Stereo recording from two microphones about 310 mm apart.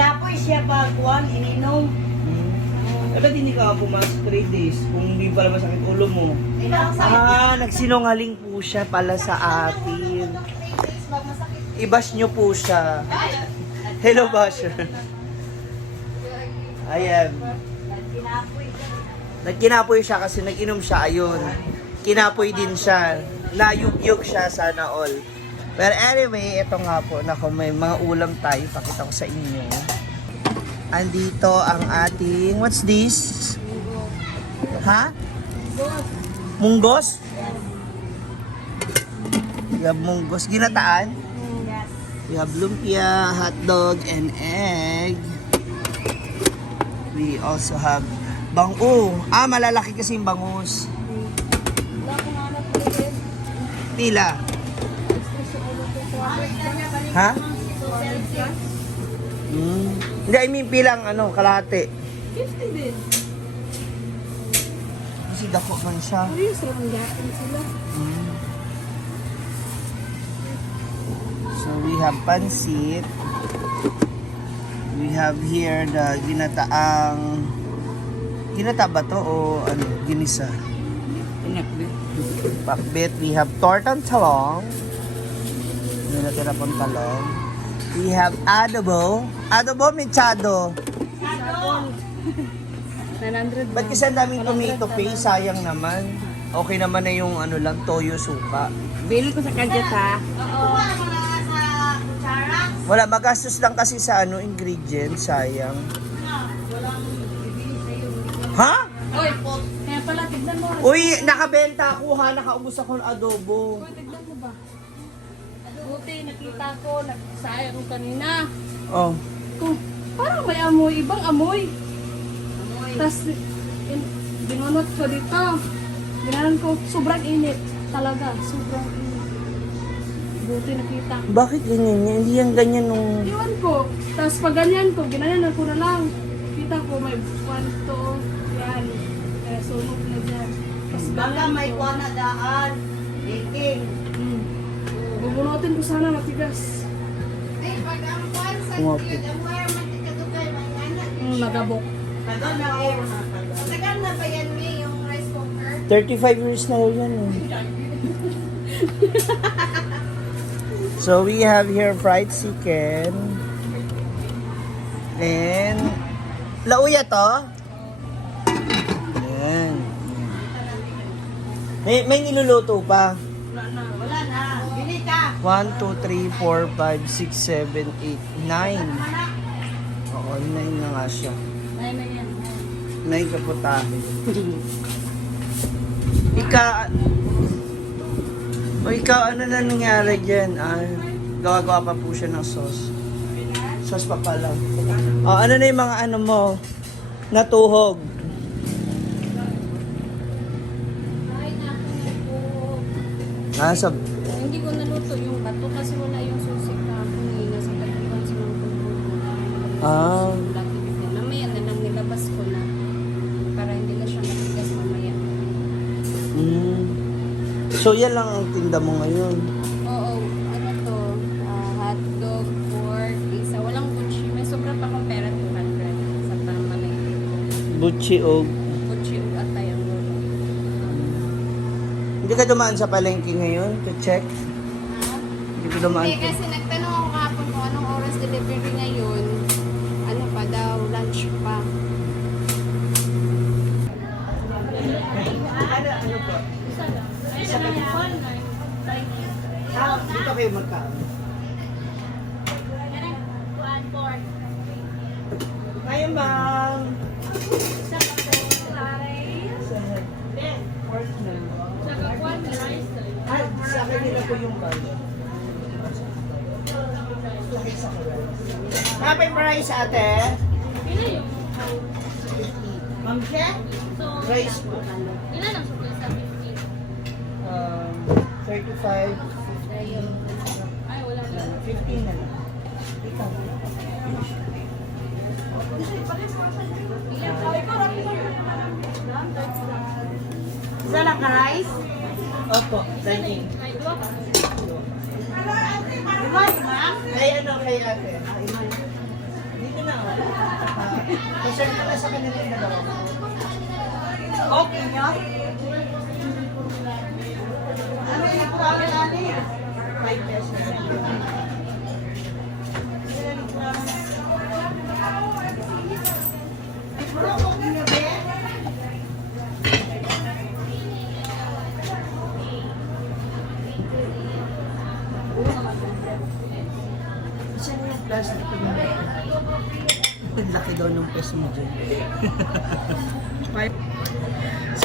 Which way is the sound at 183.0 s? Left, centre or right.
Centre.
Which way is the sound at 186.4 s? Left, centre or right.
Centre.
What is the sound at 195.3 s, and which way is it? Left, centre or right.
Speech, centre.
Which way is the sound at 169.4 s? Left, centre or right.
Centre.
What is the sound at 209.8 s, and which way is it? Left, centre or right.
Mantra, centre.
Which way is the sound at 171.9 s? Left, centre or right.
Centre.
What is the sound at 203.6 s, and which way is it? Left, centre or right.
Mantra, centre.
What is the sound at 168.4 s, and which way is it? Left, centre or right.
Cutlery, centre.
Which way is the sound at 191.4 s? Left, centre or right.
Centre.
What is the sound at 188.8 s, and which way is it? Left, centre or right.
Speech, centre.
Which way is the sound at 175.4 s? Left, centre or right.
Centre.